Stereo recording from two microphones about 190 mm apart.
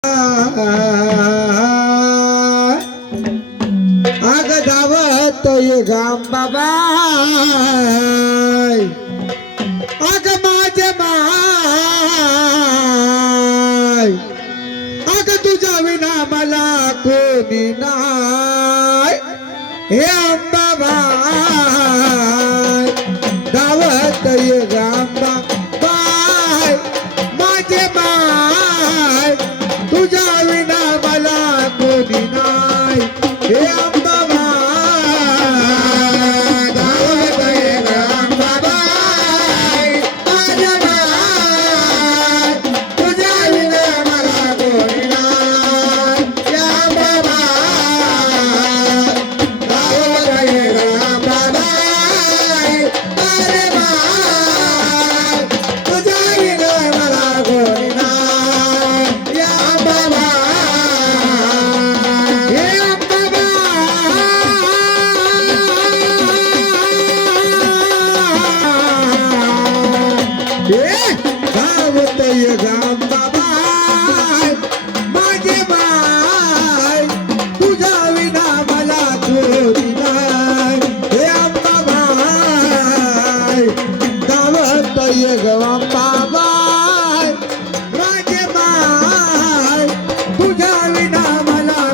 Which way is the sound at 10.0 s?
40° left (ahead or behind).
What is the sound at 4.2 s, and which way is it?
Music, 45° left (ahead or behind).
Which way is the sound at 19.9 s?
45° left (ahead or behind).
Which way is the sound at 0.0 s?
45° left (ahead or behind).